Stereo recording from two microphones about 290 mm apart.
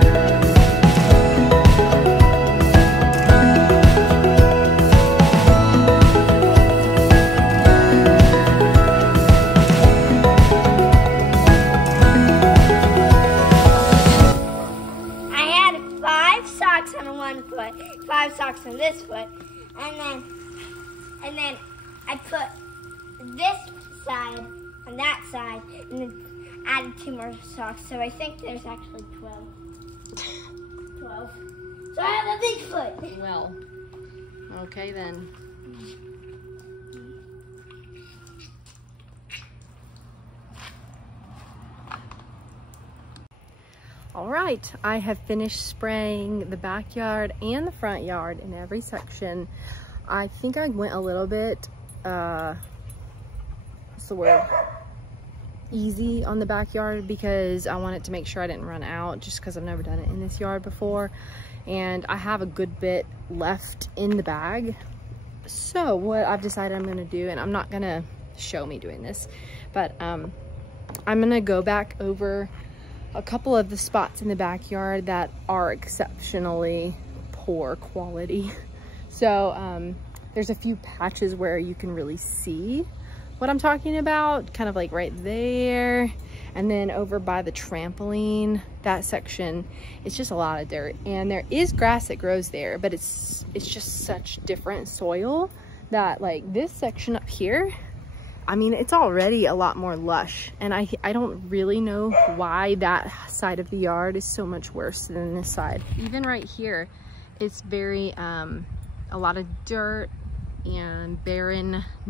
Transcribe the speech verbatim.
On one foot, five socks on this foot, and then and then I put this side on that side, and then added two more socks. So I think there's actually twelve. twelve. So I have a big foot. Well, okay then. All right, I have finished spraying the backyard and the front yard in every section. I think I went a little bit, uh, what's the word? easy on the backyard because I wanted to make sure I didn't run out, just because I've never done it in this yard before. And I have a good bit left in the bag. So what I've decided I'm gonna do, and I'm not gonna show me doing this, but um, I'm gonna go back over a couple of the spots in the backyard that are exceptionally poor quality. So um, there's a few patches where you can really see what I'm talking about, kind of like right there. And then over by the trampoline, that section, it's just a lot of dirt. And there is grass that grows there, but it's it's just such different soil that like this section up here, I mean, it's already a lot more lush. And I, I don't really know why that side of the yard is so much worse than this side. Even right here, it's very, um, a lot of dirt and barren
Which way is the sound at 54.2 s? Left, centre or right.
Right.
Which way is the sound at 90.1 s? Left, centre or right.
Centre.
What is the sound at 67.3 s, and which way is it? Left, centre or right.
Speech, centre.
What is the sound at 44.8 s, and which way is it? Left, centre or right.
A woman's voice, centre.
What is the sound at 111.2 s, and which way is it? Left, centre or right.
Speech, centre.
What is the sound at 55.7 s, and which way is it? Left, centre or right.
A woman's voice, centre.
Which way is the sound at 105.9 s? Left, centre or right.
Centre.